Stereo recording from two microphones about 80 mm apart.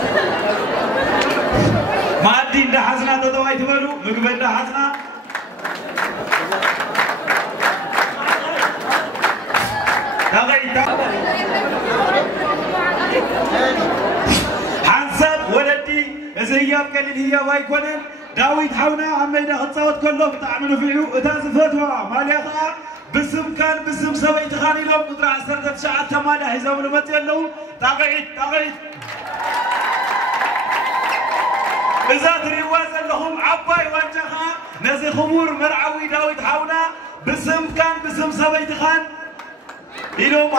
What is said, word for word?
ማዲ እንደ ሐዝና ተጠዋይ ትበሉ ምግብ እንደ ሐዝና ታገይታ حسب ولدي إذا هياب كان الهياب هيكونن داويد حونا عمينا خصوت كله بتعملوا فيه وتاز فتوى ماليها بسم كان بسم سوي تخاني لهم قدر عشرة ساعات ثمانية هزام المتين له تاقيد تاقيد إذا تريواز لهم عباي وانجها نزي خمور مرعوي داويد حونا بسم كان بسم سوي تخان إلهم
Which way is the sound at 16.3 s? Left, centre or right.
Right.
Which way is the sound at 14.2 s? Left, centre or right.
Right.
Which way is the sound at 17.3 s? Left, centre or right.
Right.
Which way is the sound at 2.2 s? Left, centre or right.
Right.